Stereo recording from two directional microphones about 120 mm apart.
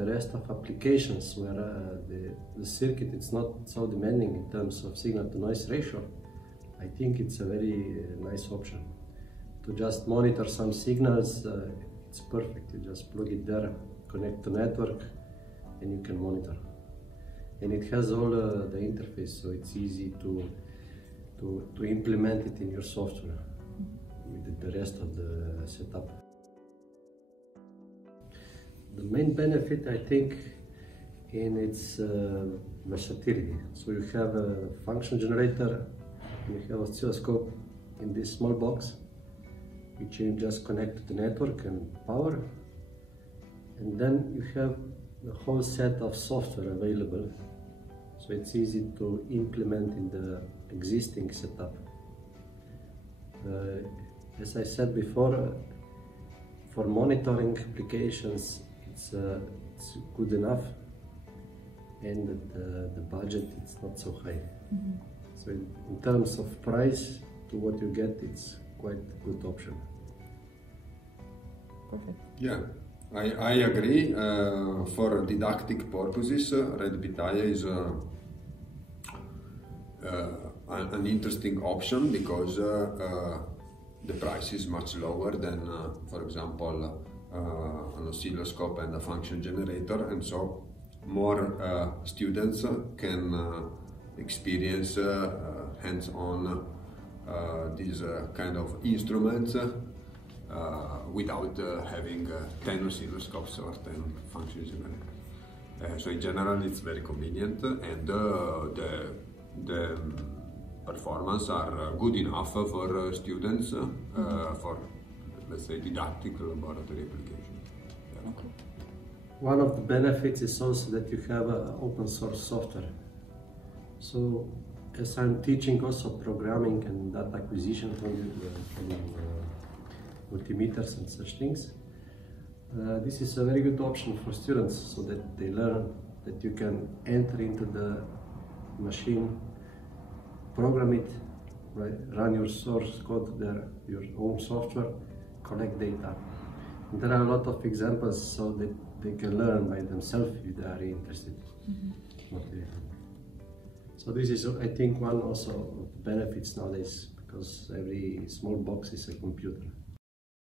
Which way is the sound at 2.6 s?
15° right (ahead or behind).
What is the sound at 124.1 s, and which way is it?
Speech, 15° right (ahead or behind).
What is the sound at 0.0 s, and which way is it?
Speech, 10° right (ahead or behind).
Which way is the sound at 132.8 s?
10° right (ahead or behind).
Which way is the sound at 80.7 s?
10° left (ahead or behind).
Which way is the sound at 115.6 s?
10° left (ahead or behind).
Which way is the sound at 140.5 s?
15° right (ahead or behind).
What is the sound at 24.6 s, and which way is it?
Speech, 15° right (ahead or behind).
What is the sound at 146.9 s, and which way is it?
Speech, 15° right (ahead or behind).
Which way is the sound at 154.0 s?
10° right (ahead or behind).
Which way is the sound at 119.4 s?
10° right (ahead or behind).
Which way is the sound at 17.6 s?
15° right (ahead or behind).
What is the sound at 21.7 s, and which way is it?
Speech, 15° right (ahead or behind).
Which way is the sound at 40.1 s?
15° right (ahead or behind).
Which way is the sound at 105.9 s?
10° left (ahead or behind).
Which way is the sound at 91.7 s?
10° left (ahead or behind).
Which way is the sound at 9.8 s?
10° right (ahead or behind).